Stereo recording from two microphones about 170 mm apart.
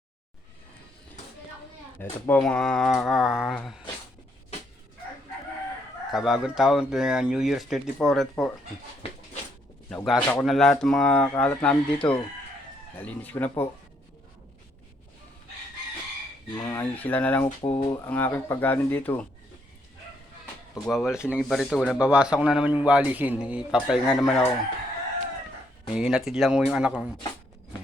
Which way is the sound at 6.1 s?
Centre (ahead or behind).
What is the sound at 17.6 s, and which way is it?
Speech, 30° left (ahead or behind).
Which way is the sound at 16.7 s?
10° left (ahead or behind).